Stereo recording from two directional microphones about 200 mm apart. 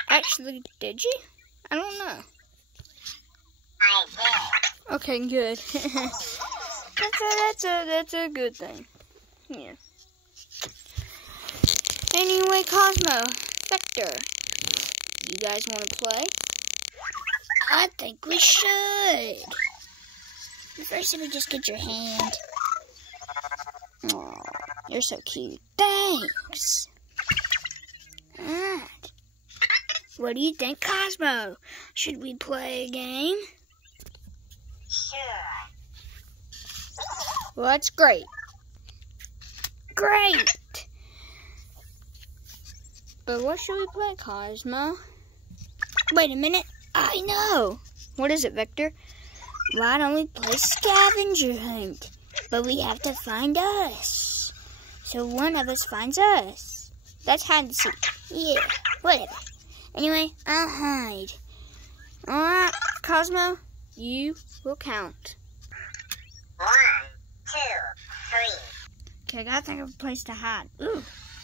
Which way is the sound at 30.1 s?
10° right (ahead or behind).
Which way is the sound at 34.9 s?
25° left (ahead or behind).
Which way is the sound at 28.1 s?
15° right (ahead or behind).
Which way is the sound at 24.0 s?
15° right (ahead or behind).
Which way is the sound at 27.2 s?
40° left (ahead or behind).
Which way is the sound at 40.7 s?
5° right (ahead or behind).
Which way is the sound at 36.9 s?
15° left (ahead or behind).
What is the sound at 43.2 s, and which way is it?
Speech, 15° right (ahead or behind).